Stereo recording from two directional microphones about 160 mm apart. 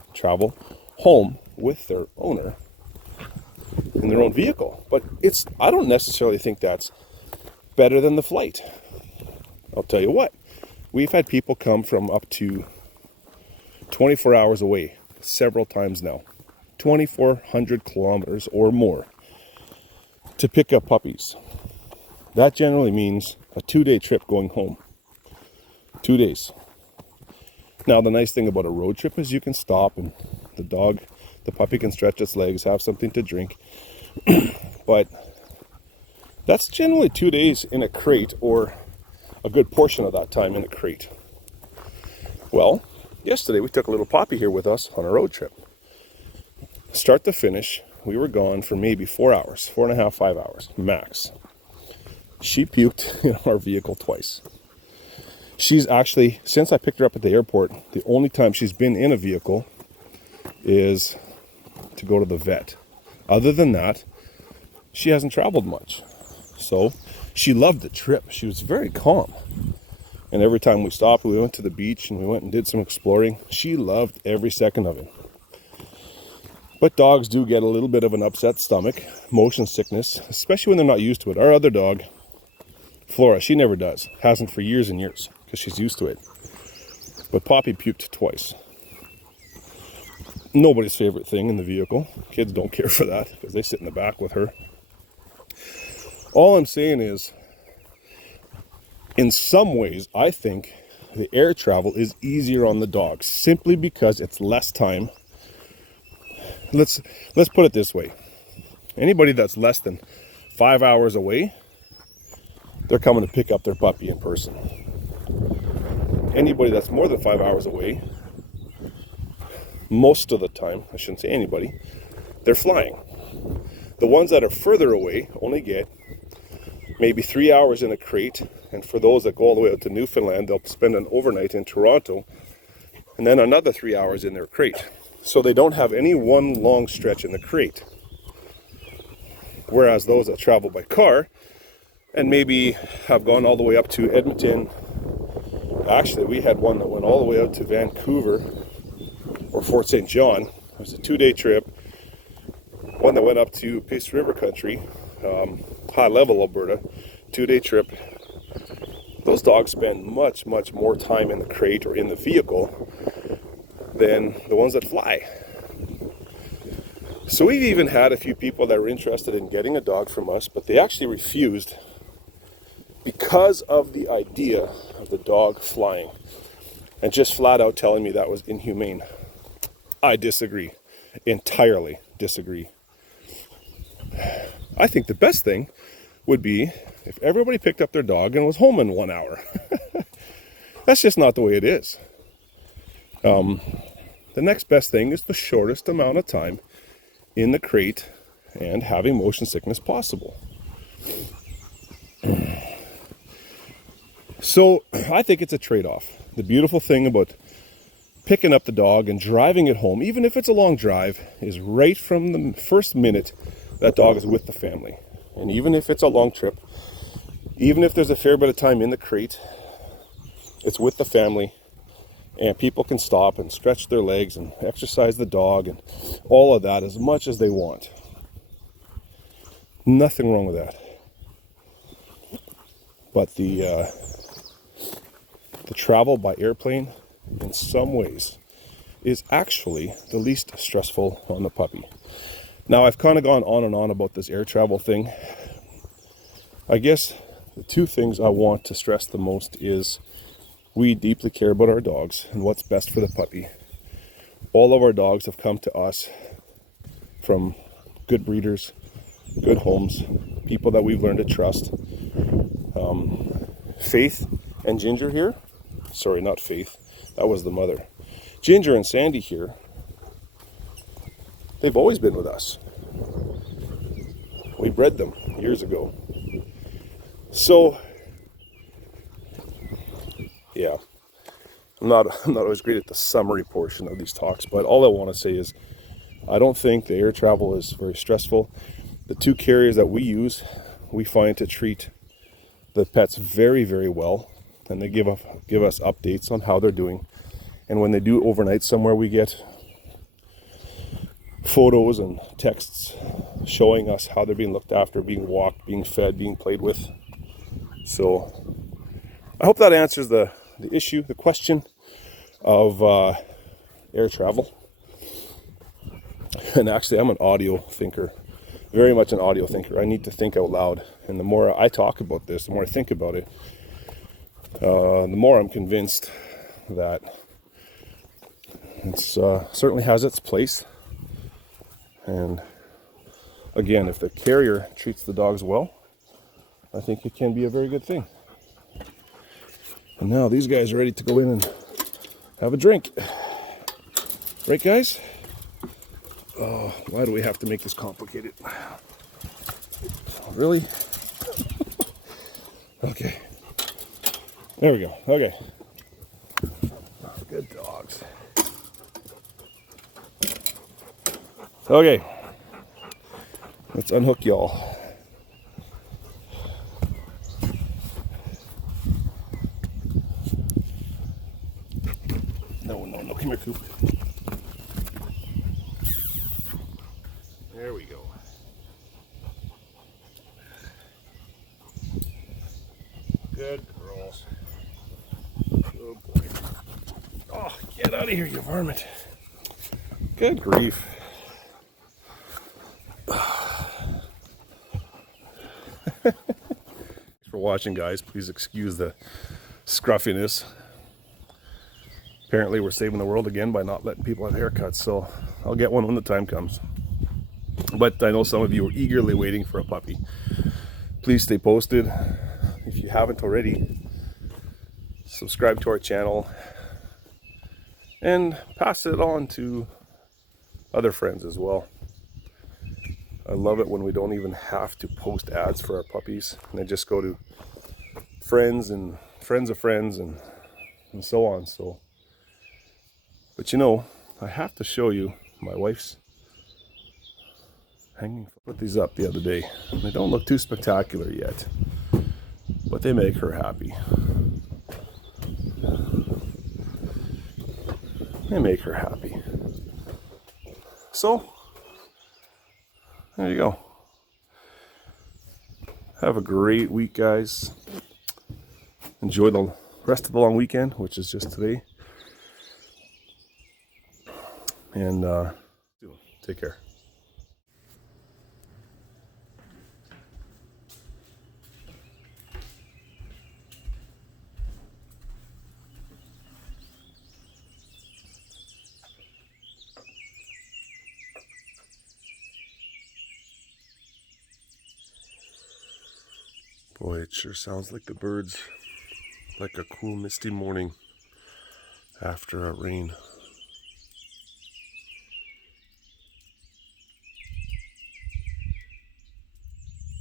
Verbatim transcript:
travel home with their owner in their own vehicle. But it's, I don't necessarily think that's better than the flight. I'll tell you what, we've had people come from up to twenty-four hours away several times now, twenty-four hundred kilometers or more, to pick up puppies. That generally means a two-day trip going home. Two days. Now, the nice thing about a road trip is you can stop and the dog, the puppy can stretch its legs, have something to drink. But that's generally two days in a crate, or a good portion of that time in a crate. Well, yesterday we took a little puppy here with us on a road trip. Start to finish, we were gone for maybe four hours, four and a half, five hours, max. She puked in our vehicle twice. She's actually, since I picked her up at the airport, the only time she's been in a vehicle is to go to the vet. Other than that, she hasn't traveled much. So she loved the trip. She was very calm. And every time we stopped, we went to the beach and we went and did some exploring. She loved every second of it. But dogs do get a little bit of an upset stomach, motion sickness, especially when they're not used to it. Our other dog, Flora, she never does. Hasn't for years and years because she's used to it. But Poppy puked twice. Nobody's favorite thing in the vehicle. Kids don't care for that because they sit in the back with her. All I'm saying is, in some ways, I think the air travel is easier on the dog simply because it's less time. Let's let's put it this way. Anybody that's less than five hours away, they're coming to pick up their puppy in person. Anybody that's more than five hours away, most of the time, I shouldn't say anybody, they're flying. The ones that are further away only get maybe three hours in a crate, and for those that go all the way out to Newfoundland, they'll spend an overnight in Toronto, and then another three hours in their crate. So they don't have any one long stretch in the crate. Whereas those that travel by car, and maybe have gone all the way up to Edmonton, actually we had one that went all the way out to Vancouver, or Fort Saint John. It was a two-day trip. One that went up to Peace River Country, um, High Level, Alberta, two-day trip. Those dogs spend much, much more time in the crate or in the vehicle than the ones that fly. So we've even had a few people that were interested in getting a dog from us, but they actually refused because of the idea of the dog flying, and just flat out telling me that was inhumane. I disagree. Entirely disagree. I think the best thing would be if everybody picked up their dog and was home in one hour. That's just not the way it is. Um, the next best thing is the shortest amount of time in the crate and having motion sickness possible. So I think it's a trade-off. The beautiful thing about picking up the dog and driving it home, even if it's a long drive, is right from the first minute that dog is with the family. And even if it's a long trip, even if there's a fair bit of time in the crate, it's with the family, and people can stop and stretch their legs and exercise the dog and all of that as much as they want. Nothing wrong with that. But the uh, the travel by airplane, in some ways, is actually the least stressful on the puppy. Now, I've kind of gone on and on about this air travel thing. I guess the two things I want to stress the most is we deeply care about our dogs and what's best for the puppy. All of our dogs have come to us from good breeders, good homes, people that we've learned to trust. Um, Faith and Ginger here, sorry, not Faith, that was the mother. Ginger and Sandy here, they've always been with us. We bred them years ago. So, yeah, I'm not, I'm not always great at the summary portion of these talks, but all I want to say is I don't think the air travel is very stressful. The two carriers that we use, we find to treat the pets very, very well, and they give us, give us updates on how they're doing. And when they do overnight somewhere, we get photos and texts showing us how they're being looked after, being walked, being fed, being played with. So I hope that answers the, the issue, the question of uh, air travel. And actually, I'm an audio thinker, very much an audio thinker. I need to think out loud. And the more I talk about this, the more I think about it, uh, the more I'm convinced that it uh, certainly has its place. And again, if the carrier treats the dogs well, I think it can be a very good thing. And now these guys are ready to go in and have a drink. Right, guys? Oh, why do we have to make this complicated? Really? Okay. There we go. Okay. Good dogs. Okay. Let's unhook y'all. No, no, no. Come here, Coop. There we go. Good girls. Oh boy. Oh, get out of here, you varmint. Good grief. Thanks for watching, guys. Please excuse the scruffiness. Apparently we're saving the world again by not letting people have haircuts, so I'll get one when the time comes. But I know some of you are eagerly waiting for a puppy. Please stay posted. If you haven't already, subscribe to our channel and pass it on to other friends as well. I love it when we don't even have to post ads for our puppies, and they just go to friends and friends of friends and and so on. So, but you know, I have to show you my wife's hanging. I put these up the other day. They don't look too spectacular yet, but they make her happy. They make her happy. So, there you go. Have a great week, guys. Enjoy the rest of the long weekend, which is just today. And uh, take care. Boy, it sure sounds like the birds, like a cool misty morning after a rain.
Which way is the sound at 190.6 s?
55° left (ahead or behind).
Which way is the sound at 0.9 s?
35° left (ahead or behind).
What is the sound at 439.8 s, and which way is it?
Speech, 15° left (ahead or behind).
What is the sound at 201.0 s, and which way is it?
Wild animals, 55° left (ahead or behind).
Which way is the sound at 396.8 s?
10° left (ahead or behind).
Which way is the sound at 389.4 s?
40° right (ahead or behind).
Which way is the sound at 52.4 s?
35° left (ahead or behind).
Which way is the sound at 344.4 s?
50° left (ahead or behind).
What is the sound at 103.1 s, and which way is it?
Speech, 55° left (ahead or behind).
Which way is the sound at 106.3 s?
45° left (ahead or behind).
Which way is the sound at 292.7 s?
30° left (ahead or behind).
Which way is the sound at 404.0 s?
15° right (ahead or behind).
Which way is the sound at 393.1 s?
35° right (ahead or behind).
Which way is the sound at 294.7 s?
50° left (ahead or behind).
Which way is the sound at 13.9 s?
65° left (ahead or behind).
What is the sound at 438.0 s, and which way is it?
Speech, 10° right (ahead or behind).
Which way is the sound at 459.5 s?
25° left (ahead or behind).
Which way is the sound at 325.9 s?
75° left (ahead or behind).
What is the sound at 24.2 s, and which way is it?
Speech, 45° left (ahead or behind).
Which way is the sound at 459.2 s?
10° left (ahead or behind).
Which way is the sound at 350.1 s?
40° left (ahead or behind).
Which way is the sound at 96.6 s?
70° left (ahead or behind).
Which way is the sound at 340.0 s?
40° left (ahead or behind).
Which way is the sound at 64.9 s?
55° left (ahead or behind).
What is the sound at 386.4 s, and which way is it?
Dog, 20° right (ahead or behind).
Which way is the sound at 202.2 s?
55° left (ahead or behind).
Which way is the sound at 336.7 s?
35° right (ahead or behind).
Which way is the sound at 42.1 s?
50° left (ahead or behind).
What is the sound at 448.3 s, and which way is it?
Speech, 5° right (ahead or behind).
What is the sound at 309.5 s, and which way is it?
Speech, 20° left (ahead or behind).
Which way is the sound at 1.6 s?
50° left (ahead or behind).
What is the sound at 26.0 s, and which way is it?
Speech, 40° left (ahead or behind).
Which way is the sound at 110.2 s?
55° left (ahead or behind).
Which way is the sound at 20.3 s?
45° left (ahead or behind).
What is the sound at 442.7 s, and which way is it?
Speech, centre (ahead or behind).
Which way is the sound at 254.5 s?
75° left (ahead or behind).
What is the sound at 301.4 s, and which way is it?
Speech, 55° left (ahead or behind).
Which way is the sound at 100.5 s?
60° left (ahead or behind).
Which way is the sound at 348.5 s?
Centre (ahead or behind).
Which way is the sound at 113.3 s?
45° left (ahead or behind).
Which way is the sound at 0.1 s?
35° left (ahead or behind).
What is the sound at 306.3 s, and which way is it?
Speech, 20° left (ahead or behind).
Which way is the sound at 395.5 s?
Centre (ahead or behind).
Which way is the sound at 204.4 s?
75° left (ahead or behind).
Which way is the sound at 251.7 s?
55° left (ahead or behind).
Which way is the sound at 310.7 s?
45° left (ahead or behind).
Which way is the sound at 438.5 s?
15° left (ahead or behind).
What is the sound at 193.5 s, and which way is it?
Speech, 40° left (ahead or behind).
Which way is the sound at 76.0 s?
35° left (ahead or behind).